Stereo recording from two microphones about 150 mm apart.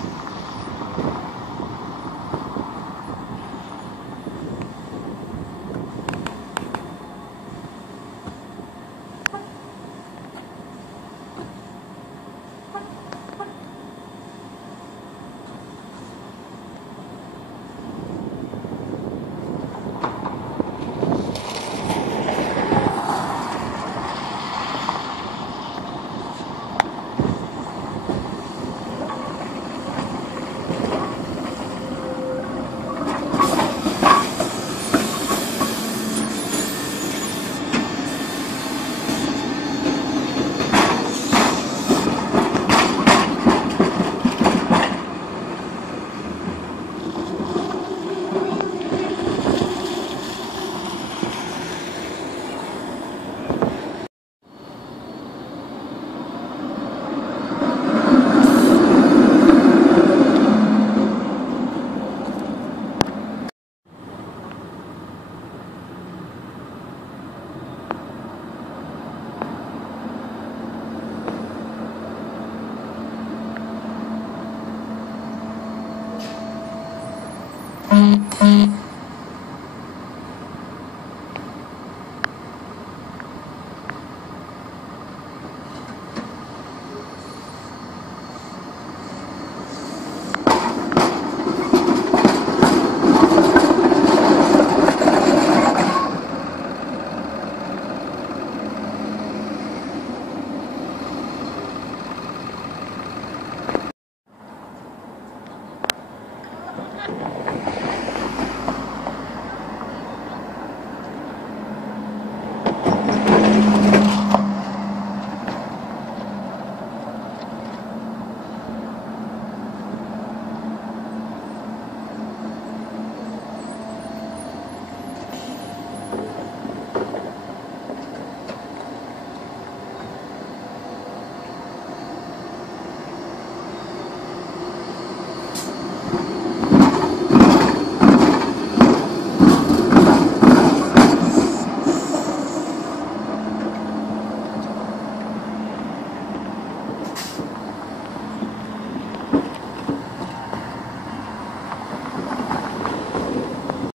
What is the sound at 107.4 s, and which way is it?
Vehicle, 90° right.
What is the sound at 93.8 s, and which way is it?
Train, 10° right (ahead or behind).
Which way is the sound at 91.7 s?
25° right (ahead or behind).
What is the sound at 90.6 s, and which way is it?
Fireworks, 20° right (ahead or behind).